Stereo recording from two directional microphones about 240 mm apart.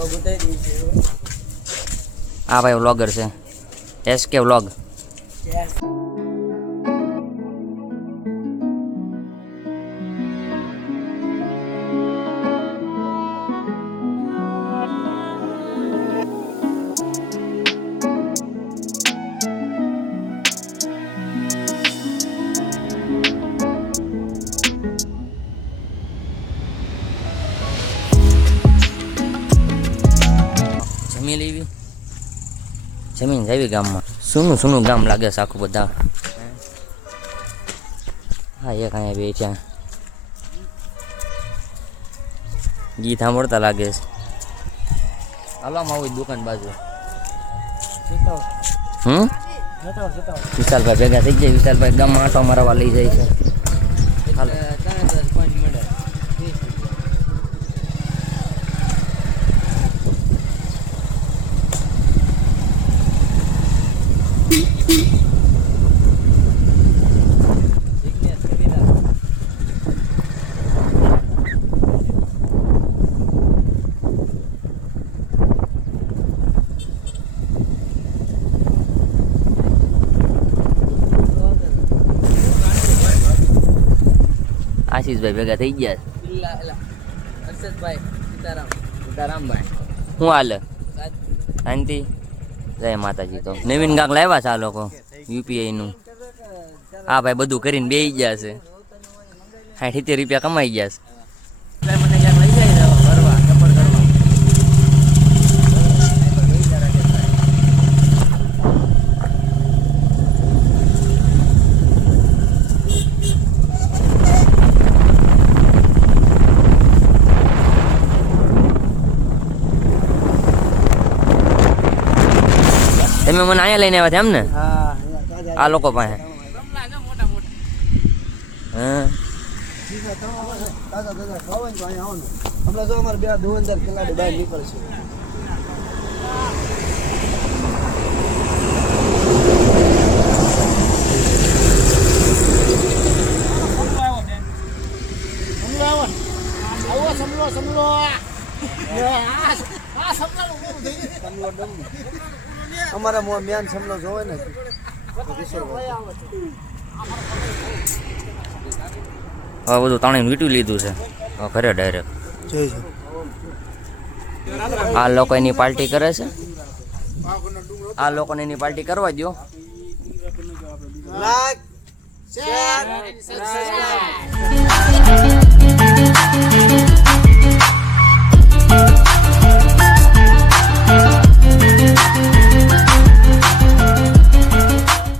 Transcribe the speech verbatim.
આ ભાઈ વ્લોગર છે, એસ કે વ્લોગ. જમી લેવી, જમીન જાવી ગામમાં. સુનું સુનું ગામ લાગે છે આખું બધા. હા એક અહીંયા બે છે, ગીત સાંભળતા લાગે છે. હાલવામાં આવું દુકાન બાજુ. હમ વિશાલભાઈ ભેગા થઈ જાય. વિશાલભાઈ ગામમાં આટો મારવા લઈ જાય છે. આશીષભાઈ ભેગા થઈ ગયા. હર્ષદભાઈ, સીતારામ, સીતારામભાઈ શું હાલે? શાંતિ. જય માતાજી. તો નવીન ગાંક લાવ્યા છે આ લોકો યુપીઆઈ નું. હા ભાઈ બધું કરીને બેસી ગયા છે. સાઠ સિત્તેર રૂપિયા કમાઈ ગયા છે. મને ક્યાંક લઈ જાય ફરવા, સફર કરવા. તમે મને અહીંયા લઈને આવ્યા હતા એમ ને? આ લોકો પાસે. હા અમારા મો મેન સમલો જોવે ને હવે બધું તાણી વીટું લીધું છે ઘરે ડાયરેક્ટ. આ લોકો એની પાર્ટી કરે છે. આ લોકોને એની પાર્ટી કરવા દો.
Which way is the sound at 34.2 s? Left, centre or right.
Centre.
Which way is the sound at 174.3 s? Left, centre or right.
Centre.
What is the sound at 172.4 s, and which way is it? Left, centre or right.
Speech, left.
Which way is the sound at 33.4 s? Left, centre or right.
Centre.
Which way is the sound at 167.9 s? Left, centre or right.
Centre.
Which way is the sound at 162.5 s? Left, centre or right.
Left.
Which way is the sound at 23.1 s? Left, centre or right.
Centre.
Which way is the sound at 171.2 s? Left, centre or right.
Centre.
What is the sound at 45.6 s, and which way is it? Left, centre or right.
Speech, centre.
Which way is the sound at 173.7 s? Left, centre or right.
Left.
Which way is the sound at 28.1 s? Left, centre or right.
Centre.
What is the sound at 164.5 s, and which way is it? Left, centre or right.
Speech, centre.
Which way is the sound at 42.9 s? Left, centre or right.
Centre.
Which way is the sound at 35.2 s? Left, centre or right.
Centre.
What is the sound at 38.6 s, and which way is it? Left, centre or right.
Speech, centre.